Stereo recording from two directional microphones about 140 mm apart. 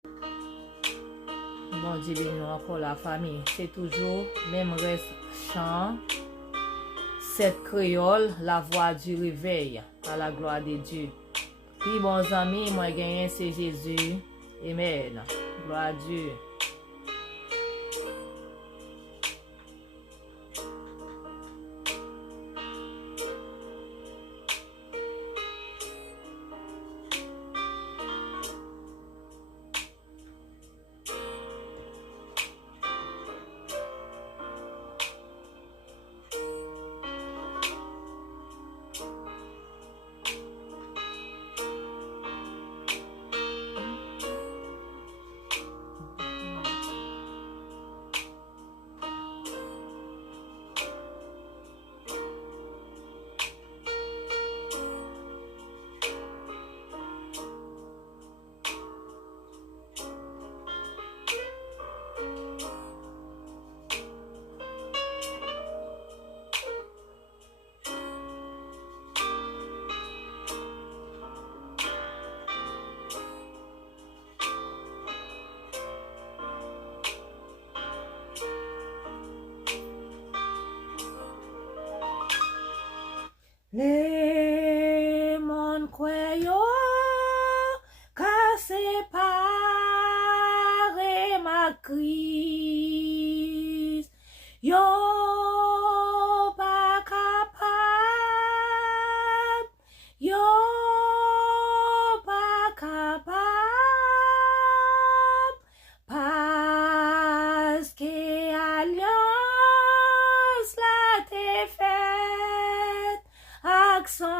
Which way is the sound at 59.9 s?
45° right (ahead or behind).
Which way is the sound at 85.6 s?
15° left (ahead or behind).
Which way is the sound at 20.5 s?
45° right (ahead or behind).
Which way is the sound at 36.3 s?
50° right (ahead or behind).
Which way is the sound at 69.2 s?
40° right (ahead or behind).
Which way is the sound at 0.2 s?
50° right (ahead or behind).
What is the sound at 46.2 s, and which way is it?
Music, 45° right (ahead or behind).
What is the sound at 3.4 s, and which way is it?
Speech, 45° right (ahead or behind).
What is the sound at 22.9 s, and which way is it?
Music, 45° right (ahead or behind).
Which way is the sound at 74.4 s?
40° right (ahead or behind).